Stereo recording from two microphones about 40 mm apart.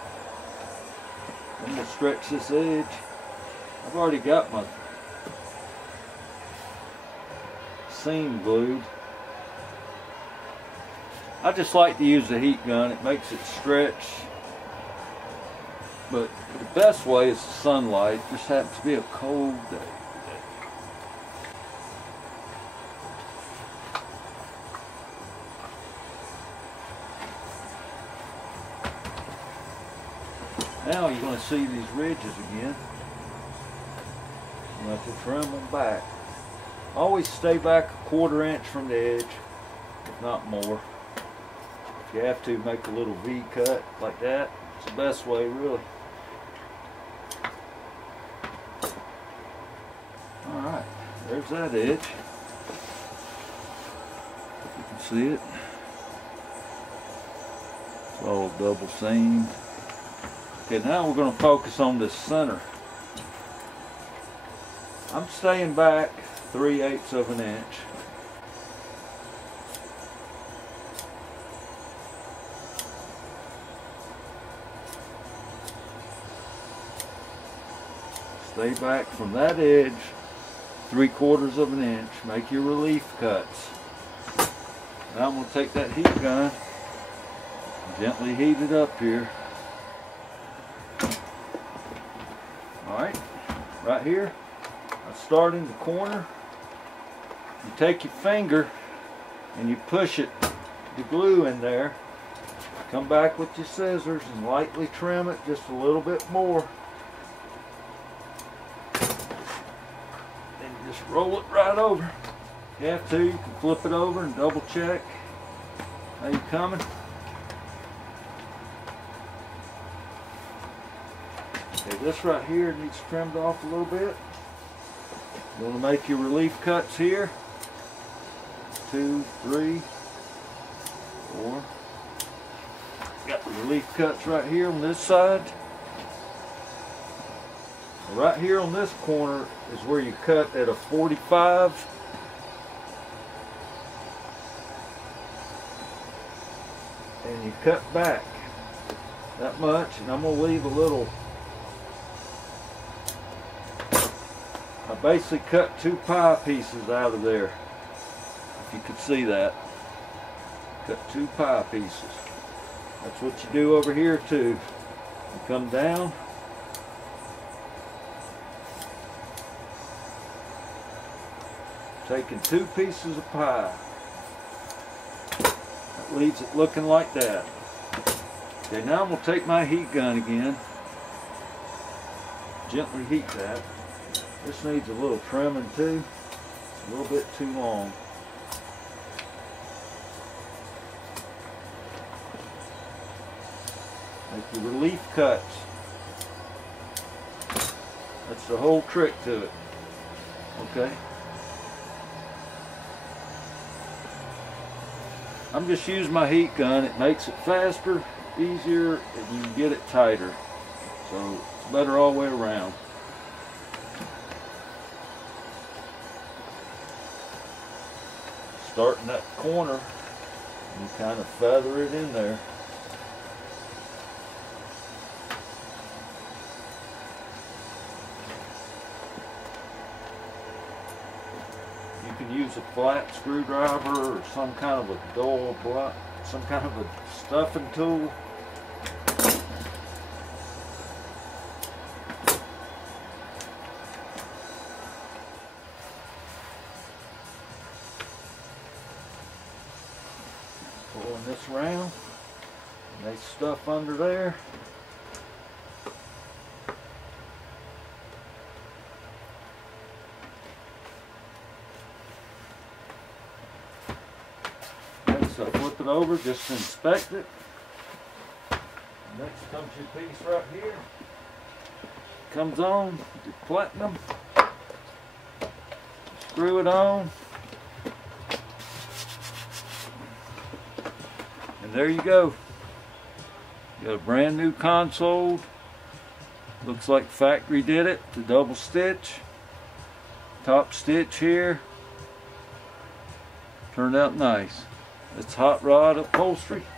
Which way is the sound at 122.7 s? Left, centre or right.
Centre.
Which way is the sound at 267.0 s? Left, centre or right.
Centre.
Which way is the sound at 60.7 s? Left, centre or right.
Centre.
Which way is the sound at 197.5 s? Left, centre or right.
Centre.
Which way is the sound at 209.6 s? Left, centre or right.
Right.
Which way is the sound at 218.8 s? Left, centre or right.
Centre.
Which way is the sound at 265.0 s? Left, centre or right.
Centre.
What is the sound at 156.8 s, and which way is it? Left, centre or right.
Speech, centre.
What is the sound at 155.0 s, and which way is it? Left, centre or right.
Speech, centre.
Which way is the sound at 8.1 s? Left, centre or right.
Centre.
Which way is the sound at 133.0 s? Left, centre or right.
Centre.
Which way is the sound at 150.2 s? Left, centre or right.
Right.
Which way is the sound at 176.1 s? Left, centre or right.
Right.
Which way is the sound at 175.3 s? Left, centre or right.
Centre.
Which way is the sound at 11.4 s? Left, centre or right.
Right.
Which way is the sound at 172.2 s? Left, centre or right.
Centre.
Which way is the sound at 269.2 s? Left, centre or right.
Centre.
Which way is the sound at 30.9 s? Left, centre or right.
Centre.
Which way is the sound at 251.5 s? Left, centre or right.
Left.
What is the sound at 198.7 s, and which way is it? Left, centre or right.
Speech, right.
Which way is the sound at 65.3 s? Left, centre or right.
Centre.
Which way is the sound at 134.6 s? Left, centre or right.
Centre.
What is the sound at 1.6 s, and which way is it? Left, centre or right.
Speech, right.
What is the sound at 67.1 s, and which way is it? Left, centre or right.
Speech, centre.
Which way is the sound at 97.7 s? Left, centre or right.
Centre.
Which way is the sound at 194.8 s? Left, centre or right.
Centre.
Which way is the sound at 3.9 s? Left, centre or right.
Right.